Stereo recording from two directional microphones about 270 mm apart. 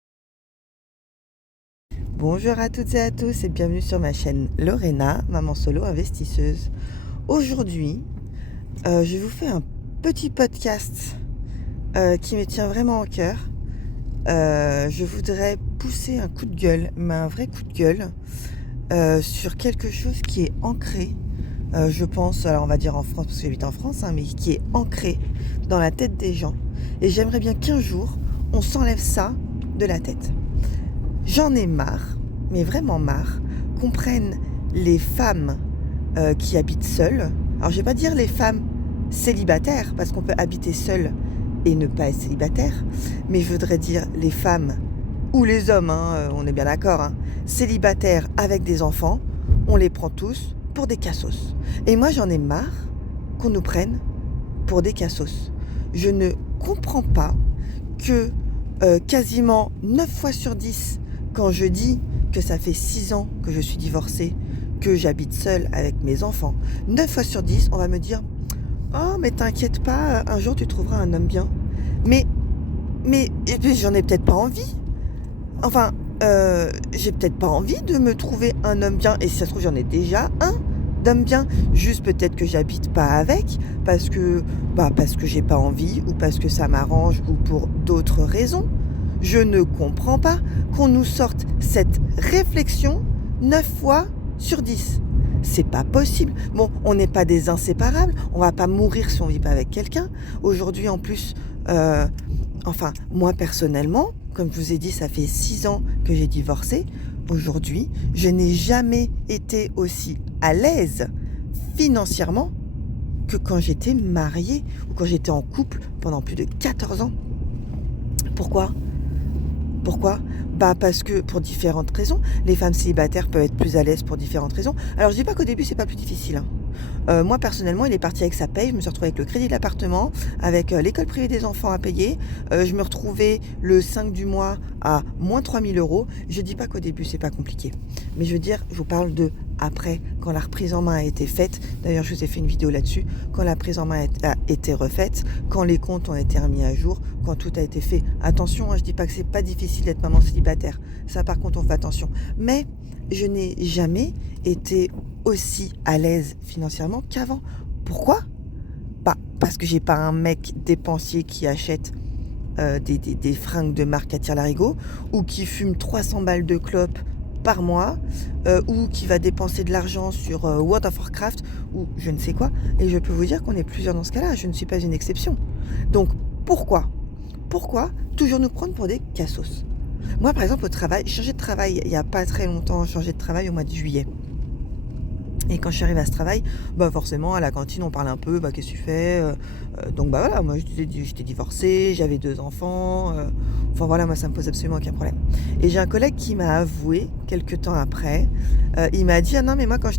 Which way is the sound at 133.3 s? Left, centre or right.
Left.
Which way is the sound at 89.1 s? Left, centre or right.
Left.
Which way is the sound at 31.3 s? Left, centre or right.
Left.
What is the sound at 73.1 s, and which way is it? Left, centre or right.
Speech, left.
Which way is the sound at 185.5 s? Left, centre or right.
Left.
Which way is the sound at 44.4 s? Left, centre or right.
Left.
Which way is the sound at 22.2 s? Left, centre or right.
Left.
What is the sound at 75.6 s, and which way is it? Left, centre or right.
Speech, left.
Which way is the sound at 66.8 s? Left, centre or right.
Left.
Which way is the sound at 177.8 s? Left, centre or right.
Left.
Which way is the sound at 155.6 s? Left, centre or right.
Left.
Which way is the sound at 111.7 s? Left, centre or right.
Left.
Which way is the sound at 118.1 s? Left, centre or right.
Left.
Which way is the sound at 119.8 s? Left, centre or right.
Left.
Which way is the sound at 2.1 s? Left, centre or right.
Left.